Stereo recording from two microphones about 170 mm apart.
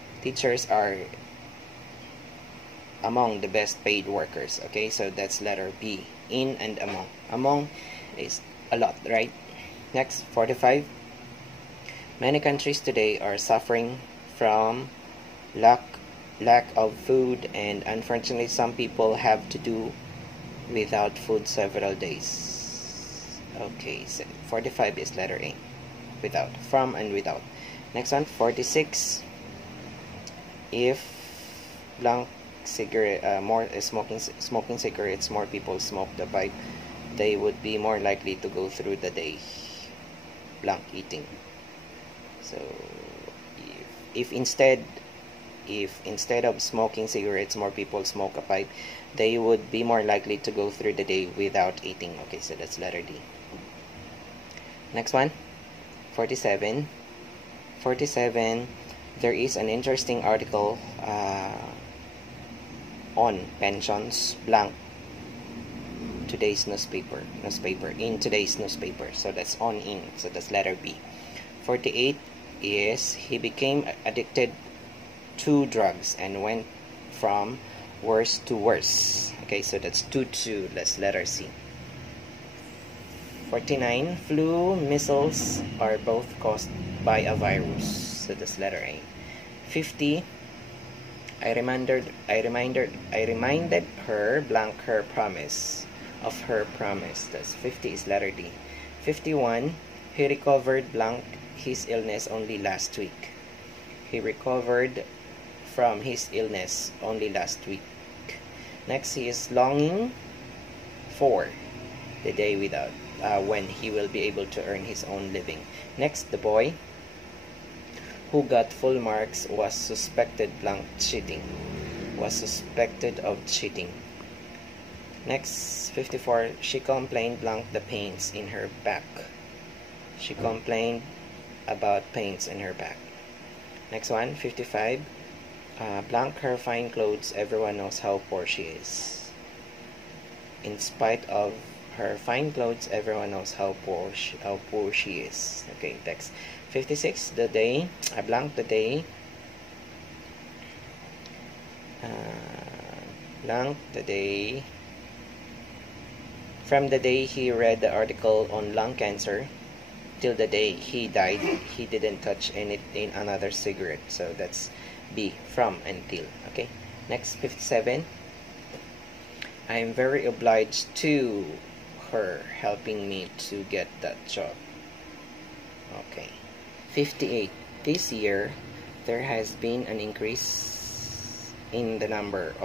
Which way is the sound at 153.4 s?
5° left (ahead or behind).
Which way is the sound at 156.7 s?
Centre (ahead or behind).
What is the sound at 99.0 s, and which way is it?
Speech, 5° left (ahead or behind).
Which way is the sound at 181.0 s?
35° left (ahead or behind).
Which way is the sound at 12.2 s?
5° left (ahead or behind).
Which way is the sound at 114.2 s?
Centre (ahead or behind).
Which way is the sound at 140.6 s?
Centre (ahead or behind).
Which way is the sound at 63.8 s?
30° right (ahead or behind).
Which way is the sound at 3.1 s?
5° left (ahead or behind).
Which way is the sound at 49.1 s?
5° left (ahead or behind).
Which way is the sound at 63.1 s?
5° left (ahead or behind).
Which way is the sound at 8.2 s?
Centre (ahead or behind).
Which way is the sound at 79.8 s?
Centre (ahead or behind).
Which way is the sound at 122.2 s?
Centre (ahead or behind).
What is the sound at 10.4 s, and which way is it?
Speech, 5° left (ahead or behind).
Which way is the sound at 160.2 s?
5° left (ahead or behind).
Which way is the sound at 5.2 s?
5° left (ahead or behind).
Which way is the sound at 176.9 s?
10° left (ahead or behind).